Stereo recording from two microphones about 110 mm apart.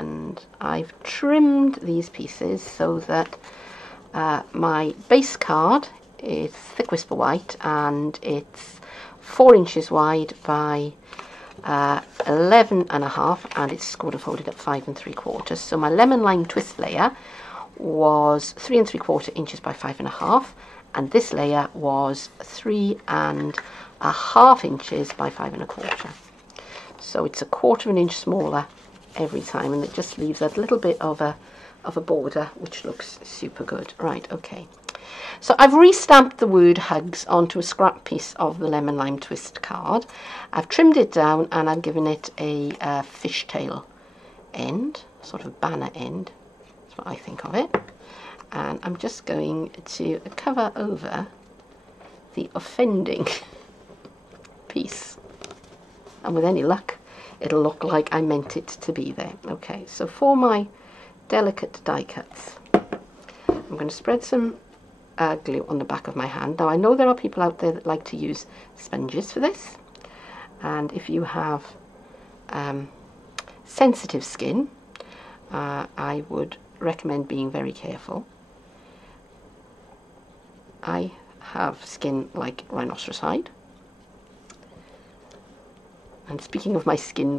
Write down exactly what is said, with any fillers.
And I've trimmed these pieces so that uh, my base card is thick whisper white, and it's four inches wide by uh, eleven and a half, and it's scored and folded at five and three quarters. So my lemon lime twist layer was three and three quarter inches by five and a half, and this layer was three and a half inches by five and a quarter. So it's a quarter of an inch smaller every time, and it just leaves a little bit of a of a border, which looks super good. Right, okay. So I've re-stamped the word hugs onto a scrap piece of the lemon lime twist card. I've trimmed it down and I've given it a uh, fishtail end, sort of banner end. That's what I think of it. And I'm just going to cover over the offending piece. And with any luck, it'll look like I meant it to be there. Okay, so for my delicate die cuts, I'm going to spread some uh, glue on the back of my hand. Now I know there are people out there that like to use sponges for this, and if you have um, sensitive skin, uh, I would recommend being very careful. I have skin like rhinoceros hide. And speaking of my skin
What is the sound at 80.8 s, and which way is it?
Speech, centre (ahead or behind).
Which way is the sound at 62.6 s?
15° right (ahead or behind).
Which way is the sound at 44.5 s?
Centre (ahead or behind).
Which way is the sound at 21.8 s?
5° left (ahead or behind).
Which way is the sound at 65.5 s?
5° left (ahead or behind).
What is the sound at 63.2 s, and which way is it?
Speech, 5° left (ahead or behind).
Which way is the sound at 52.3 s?
Centre (ahead or behind).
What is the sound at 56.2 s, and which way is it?
Speech, 10° left (ahead or behind).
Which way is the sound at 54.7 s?
5° left (ahead or behind).